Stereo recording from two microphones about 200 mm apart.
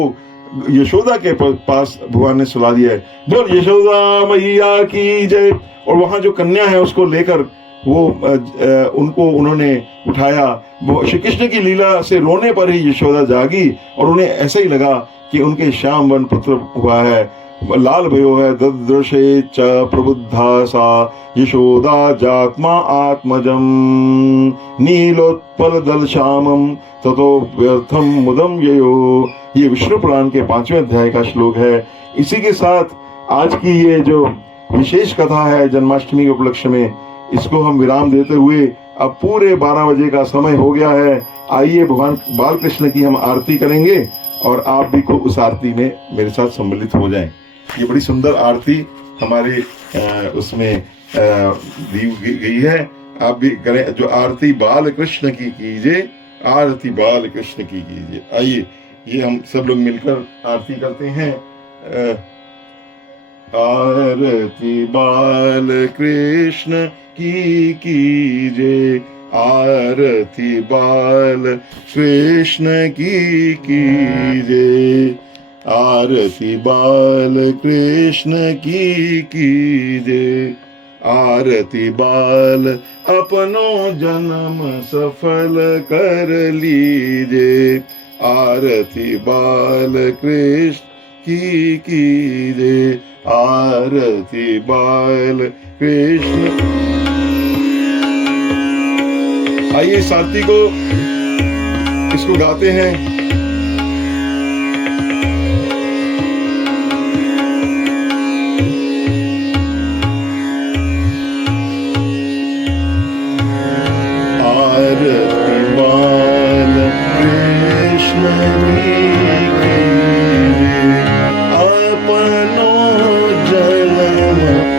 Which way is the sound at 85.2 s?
65° right (ahead or behind).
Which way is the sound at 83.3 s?
60° right (ahead or behind).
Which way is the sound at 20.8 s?
30° right (ahead or behind).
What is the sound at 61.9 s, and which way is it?
Speech, 60° right (ahead or behind).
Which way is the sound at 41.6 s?
30° right (ahead or behind).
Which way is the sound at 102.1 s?
55° right (ahead or behind).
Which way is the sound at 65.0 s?
50° right (ahead or behind).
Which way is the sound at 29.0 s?
30° right (ahead or behind).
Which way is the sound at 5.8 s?
30° right (ahead or behind).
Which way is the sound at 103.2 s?
Centre (ahead or behind).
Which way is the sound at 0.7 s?
25° right (ahead or behind).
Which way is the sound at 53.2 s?
50° right (ahead or behind).